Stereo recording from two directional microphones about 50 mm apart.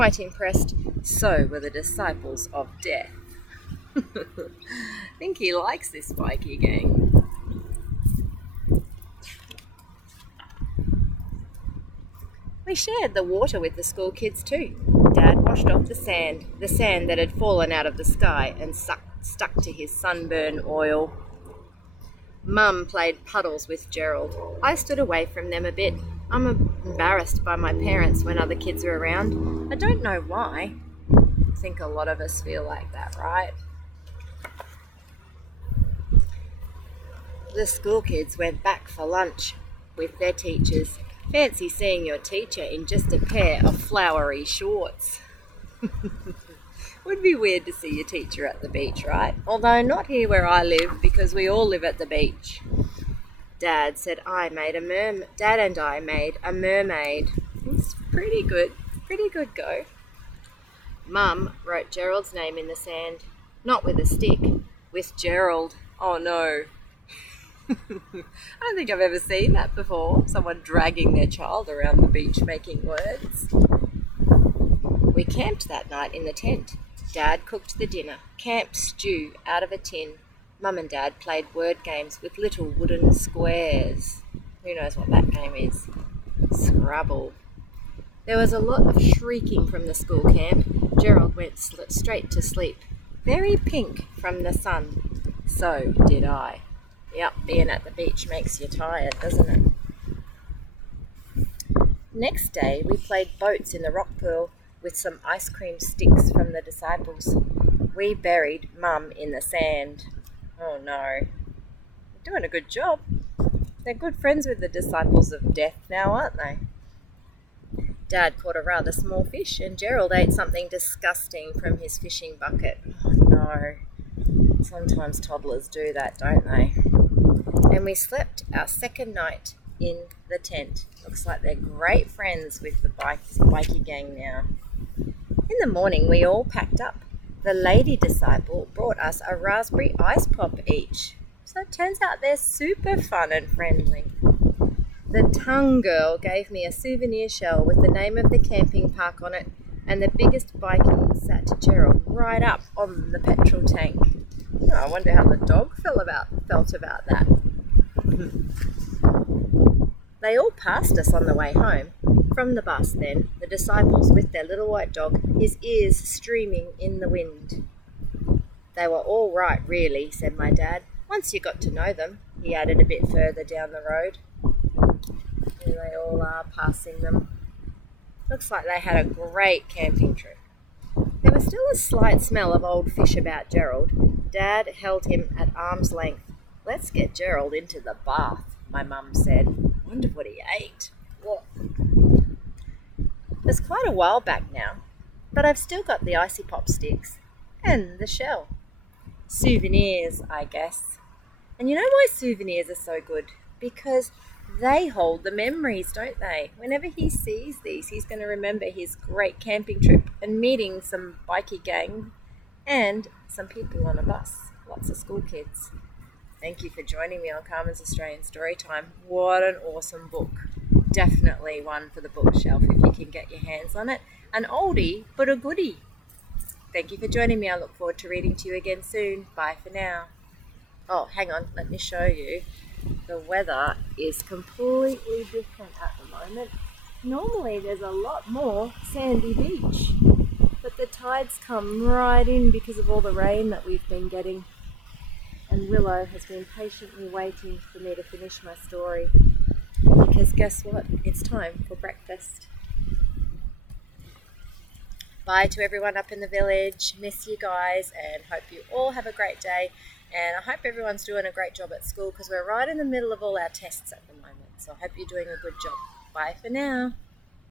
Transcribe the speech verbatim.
Quite impressed, so were the disciples of death. I think he likes this bikie gang. We shared the water with the school kids too. Dad washed off the sand, the sand that had fallen out of the sky and stuck, stuck to his sunburn oil. Mum played puddles with Gerald. I stood away from them a bit. I'm embarrassed by my parents when other kids are around. I don't know why. I think a lot of us feel like that, right? The school kids went back for lunch with their teachers. Fancy seeing your teacher in just a pair of flowery shorts. Would be weird to see your teacher at the beach, right? Although not here where I live, because we all live at the beach. Dad said I made a merm. Dad and I made a mermaid. It's pretty good, pretty good go. Mum wrote Gerald's name in the sand, not with a stick, with Gerald. Oh no. I don't think I've ever seen that before. Someone dragging their child around the beach making words. We camped that night in the tent. Dad cooked the dinner, camp stew out of a tin. Mum and Dad played word games with little wooden squares. Who knows what that game is? Scrabble. There was a lot of shrieking from the school camp. Gerald went straight to sleep, very pink from the sun. So did I. Yep, being at the beach makes you tired, doesn't it? Next day, we played boats in the rock pool with some ice cream sticks from the disciples. We buried Mum in the sand. Oh no. They're doing a good job. They're good friends with the disciples of death now, aren't they? Dad caught a rather small fish and Gerald ate something disgusting from his fishing bucket. Oh no. Sometimes toddlers do that, don't they? And we slept our second night in the tent. Looks like they're great friends with the bike, bikie gang now. In the morning, we all packed up. The lady disciple brought us a raspberry ice pop each. So it turns out they're super fun and friendly. The tongue girl gave me a souvenir shell with the name of the camping park on it, and the biggest bikie sat Gerald right up on the petrol tank. Oh, I wonder how the dog felt about, felt about that. They all passed us on the way home. From the bus then, the disciples with their little white dog, his ears streaming in the wind. They were all right, really, said my dad. Once you got to know them, he added a bit further down the road. Here they all are, passing them. Looks like they had a great camping trip. There was still a slight smell of old fish about Gerald. Dad held him at arm's length. Let's get Gerald into the bath, my mum said. I wonder what he ate. What? It's quite a while back now, but I've still got the icy pop sticks and the shell. Souvenirs, I guess. And you know why souvenirs are so good? Because they hold the memories, don't they? Whenever he sees these, he's going to remember his great camping trip and meeting some bikie gang and some people on a bus, lots of school kids. Thank you for joining me on Carmen's Australian Storytime. What an awesome book. Definitely one for the bookshelf if you can get your hands on it. An oldie, but a goodie. Thank you for joining me. I look forward to reading to you again soon. Bye for now. Oh, hang on. Let me show you. The weather is completely different at the moment. Normally there's a lot more sandy beach, but the tides come right in because of all the rain that we've been getting. And Willow has been patiently waiting for me to finish my story. Because guess what? It's time for breakfast. Bye to everyone up in the village. Miss you guys and hope you all have a great day. And I hope everyone's doing a great job at school because we're right in the middle of all our tests at the moment. So I hope you're doing a good job. Bye for now.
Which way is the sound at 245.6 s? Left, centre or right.
Right.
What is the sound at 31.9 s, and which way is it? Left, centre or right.
Speech, centre.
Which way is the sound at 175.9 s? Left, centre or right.
Centre.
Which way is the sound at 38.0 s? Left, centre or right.
Centre.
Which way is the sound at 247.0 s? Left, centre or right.
Right.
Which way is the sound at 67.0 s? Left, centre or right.
Centre.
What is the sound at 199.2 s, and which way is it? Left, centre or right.
Speech, centre.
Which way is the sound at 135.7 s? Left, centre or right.
Centre.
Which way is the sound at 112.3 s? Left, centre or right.
Centre.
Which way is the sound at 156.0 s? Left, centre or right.
Centre.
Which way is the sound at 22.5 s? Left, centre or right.
Centre.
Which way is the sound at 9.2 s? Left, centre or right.
Centre.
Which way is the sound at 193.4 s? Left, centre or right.
Centre.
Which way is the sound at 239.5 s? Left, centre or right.
Right.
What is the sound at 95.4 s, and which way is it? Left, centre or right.
Speech, right.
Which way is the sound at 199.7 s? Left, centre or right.
Centre.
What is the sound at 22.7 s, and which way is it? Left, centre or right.
Speech, centre.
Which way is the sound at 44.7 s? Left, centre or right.
Centre.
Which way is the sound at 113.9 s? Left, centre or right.
Centre.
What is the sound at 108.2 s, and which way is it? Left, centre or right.
Speech, right.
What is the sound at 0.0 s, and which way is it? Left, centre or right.
Speech, centre.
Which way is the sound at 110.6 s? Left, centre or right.
Centre.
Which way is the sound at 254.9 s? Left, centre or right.
Centre.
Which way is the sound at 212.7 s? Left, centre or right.
Centre.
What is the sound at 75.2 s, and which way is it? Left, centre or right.
Speech, centre.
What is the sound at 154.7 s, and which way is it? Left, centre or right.
Speech, centre.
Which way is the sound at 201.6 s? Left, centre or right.
Centre.